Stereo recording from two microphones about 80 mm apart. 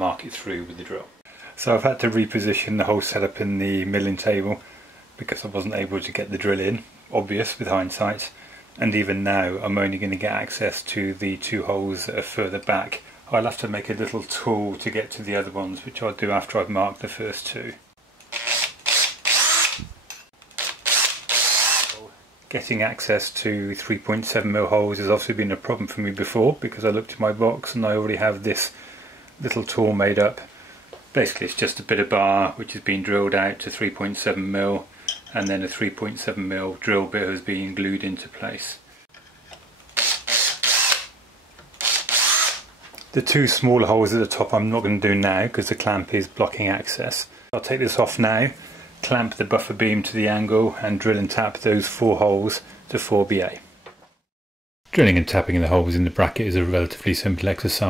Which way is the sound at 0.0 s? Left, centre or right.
Centre.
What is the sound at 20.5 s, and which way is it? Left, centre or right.
Camera, right.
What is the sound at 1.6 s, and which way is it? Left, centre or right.
Speech, right.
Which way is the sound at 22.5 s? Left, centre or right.
Right.